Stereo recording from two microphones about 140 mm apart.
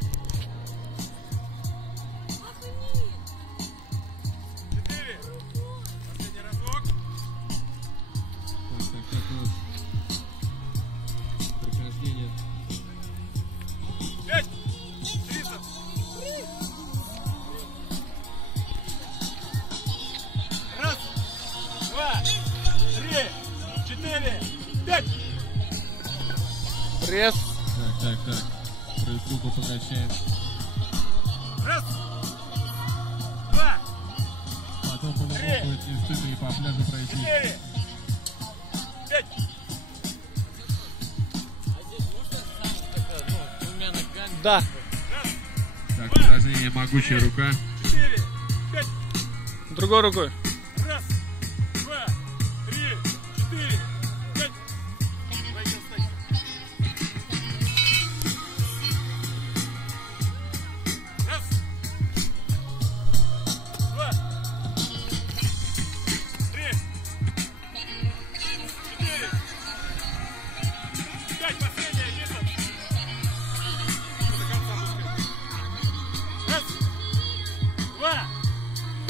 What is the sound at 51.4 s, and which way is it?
Music, 10° right (ahead or behind).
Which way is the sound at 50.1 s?
10° right (ahead or behind).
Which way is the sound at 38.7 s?
35° left (ahead or behind).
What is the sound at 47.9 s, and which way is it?
Music, 10° left (ahead or behind).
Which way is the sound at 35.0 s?
50° left (ahead or behind).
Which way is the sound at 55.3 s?
15° left (ahead or behind).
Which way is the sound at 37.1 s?
30° left (ahead or behind).